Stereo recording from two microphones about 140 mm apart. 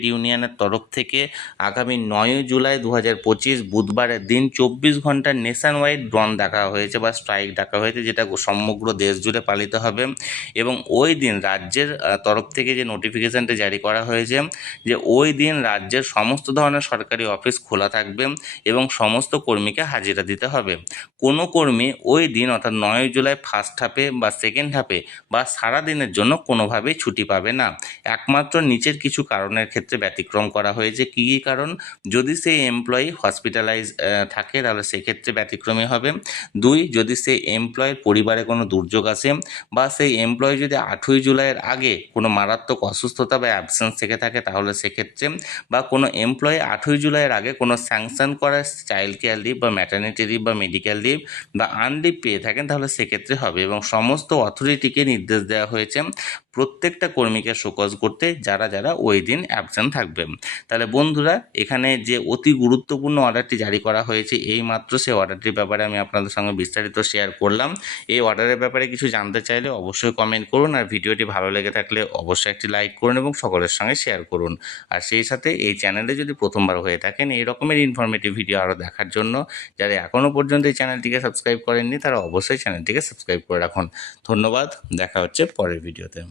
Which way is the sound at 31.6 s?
15° left (ahead or behind).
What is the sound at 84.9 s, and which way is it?
Speech, 45° left (ahead or behind).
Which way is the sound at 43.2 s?
25° left (ahead or behind).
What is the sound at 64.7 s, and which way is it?
Speech, 30° left (ahead or behind).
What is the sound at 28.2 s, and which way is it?
Speech, 15° left (ahead or behind).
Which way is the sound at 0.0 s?
35° left (ahead or behind).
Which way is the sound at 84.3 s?
70° left (ahead or behind).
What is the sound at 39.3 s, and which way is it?
Speech, 30° left (ahead or behind).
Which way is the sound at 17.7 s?
25° left (ahead or behind).